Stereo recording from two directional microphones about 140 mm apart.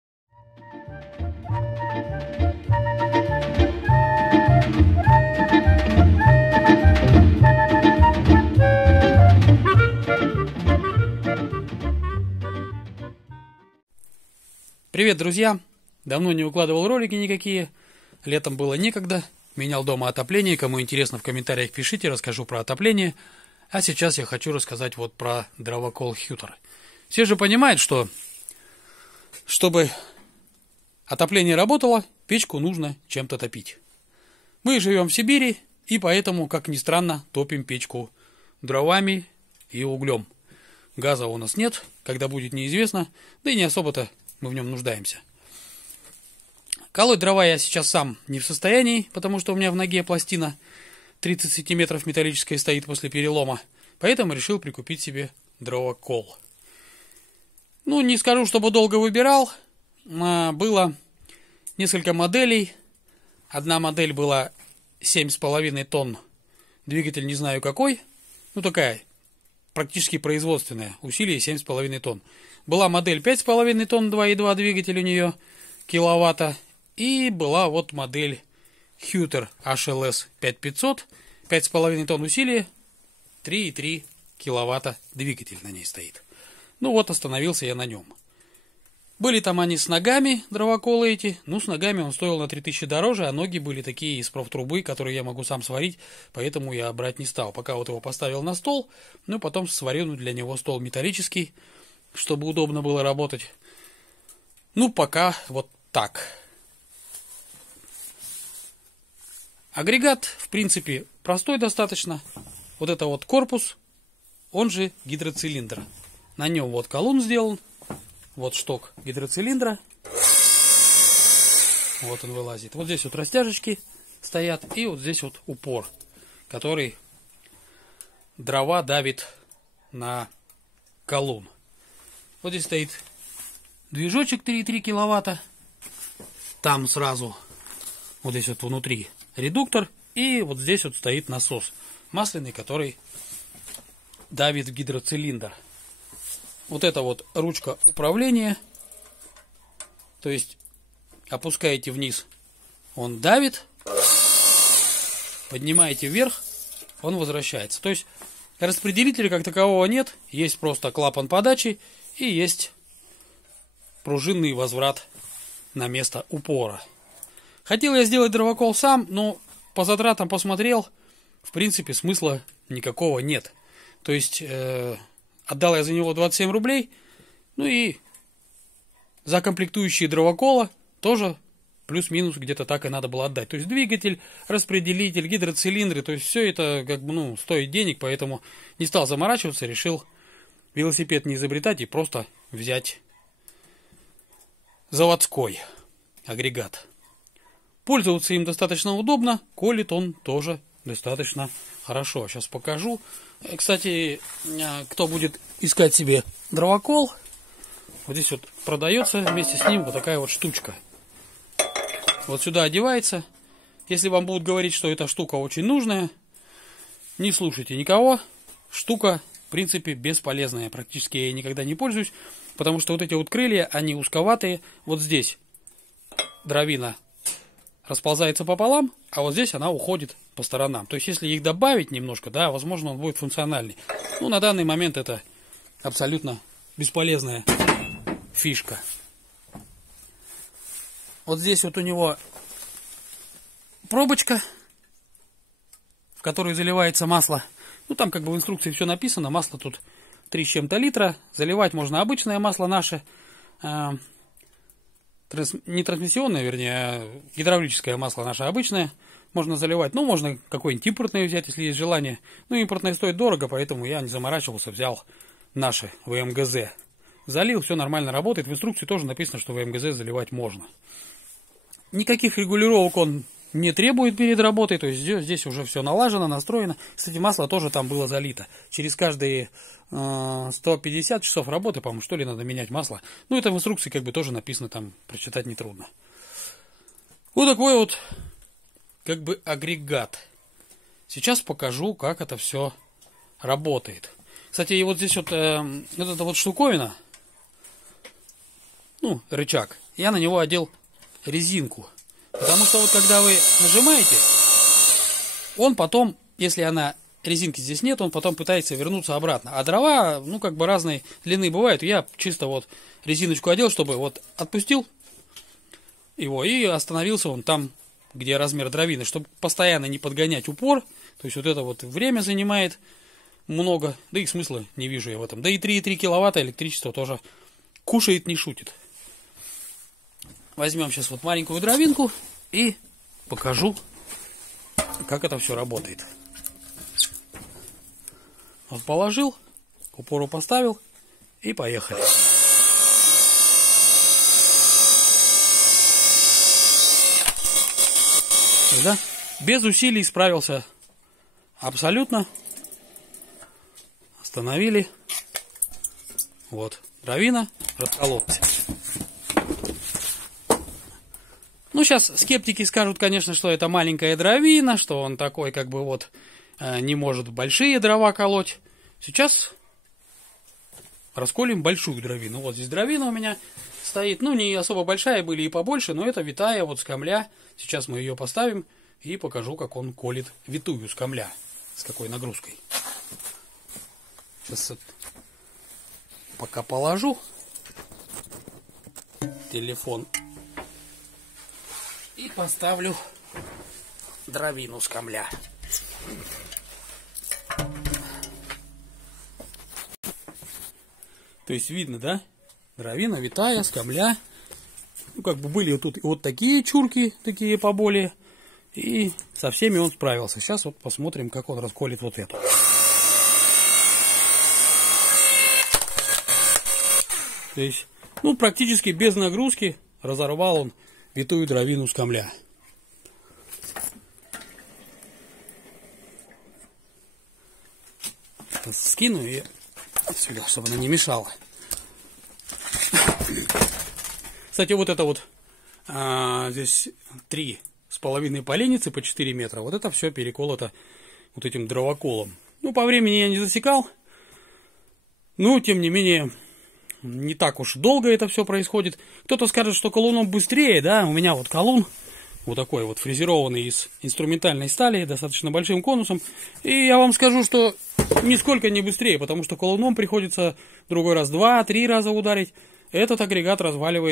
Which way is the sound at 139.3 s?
10° right (ahead or behind).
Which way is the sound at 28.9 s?
Centre (ahead or behind).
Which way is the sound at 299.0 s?
10° right (ahead or behind).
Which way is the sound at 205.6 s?
35° right (ahead or behind).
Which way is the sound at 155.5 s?
Centre (ahead or behind).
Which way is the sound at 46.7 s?
5° right (ahead or behind).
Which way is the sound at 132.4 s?
Centre (ahead or behind).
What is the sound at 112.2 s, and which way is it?
Speech, 60° right (ahead or behind).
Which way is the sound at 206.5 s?
20° right (ahead or behind).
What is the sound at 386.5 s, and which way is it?
Stir, 25° right (ahead or behind).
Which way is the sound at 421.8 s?
75° right (ahead or behind).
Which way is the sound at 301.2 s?
15° right (ahead or behind).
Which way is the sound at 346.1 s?
Centre (ahead or behind).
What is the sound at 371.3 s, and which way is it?
Speech, 10° right (ahead or behind).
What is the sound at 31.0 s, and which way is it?
Speech, centre (ahead or behind).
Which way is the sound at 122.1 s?
Centre (ahead or behind).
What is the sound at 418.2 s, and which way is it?
Speech, 15° right (ahead or behind).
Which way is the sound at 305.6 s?
5° right (ahead or behind).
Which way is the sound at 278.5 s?
15° right (ahead or behind).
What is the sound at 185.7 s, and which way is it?
Speech, 5° right (ahead or behind).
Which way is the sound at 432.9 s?
25° right (ahead or behind).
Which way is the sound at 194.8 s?
Centre (ahead or behind).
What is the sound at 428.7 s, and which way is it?
Speech, 15° right (ahead or behind).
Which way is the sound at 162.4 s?
Centre (ahead or behind).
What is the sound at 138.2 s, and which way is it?
Speech, 15° right (ahead or behind).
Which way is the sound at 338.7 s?
10° right (ahead or behind).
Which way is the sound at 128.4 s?
10° right (ahead or behind).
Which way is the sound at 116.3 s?
5° right (ahead or behind).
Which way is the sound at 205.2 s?
20° right (ahead or behind).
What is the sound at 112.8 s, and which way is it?
Speech, 5° right (ahead or behind).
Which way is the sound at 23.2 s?
Centre (ahead or behind).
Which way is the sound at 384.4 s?
Centre (ahead or behind).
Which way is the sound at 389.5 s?
25° right (ahead or behind).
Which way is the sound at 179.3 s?
5° right (ahead or behind).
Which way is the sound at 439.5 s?
25° right (ahead or behind).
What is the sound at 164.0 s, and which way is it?
Speech, 5° right (ahead or behind).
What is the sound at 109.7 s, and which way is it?
Speech, 5° right (ahead or behind).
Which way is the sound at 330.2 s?
Centre (ahead or behind).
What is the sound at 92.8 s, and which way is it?
Speech, 5° right (ahead or behind).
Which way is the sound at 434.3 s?
10° right (ahead or behind).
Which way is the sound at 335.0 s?
15° right (ahead or behind).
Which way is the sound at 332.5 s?
15° right (ahead or behind).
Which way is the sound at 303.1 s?
Centre (ahead or behind).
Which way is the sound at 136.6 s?
10° right (ahead or behind).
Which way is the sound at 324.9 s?
5° right (ahead or behind).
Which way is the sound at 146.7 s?
5° right (ahead or behind).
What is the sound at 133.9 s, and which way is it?
Speech, 10° right (ahead or behind).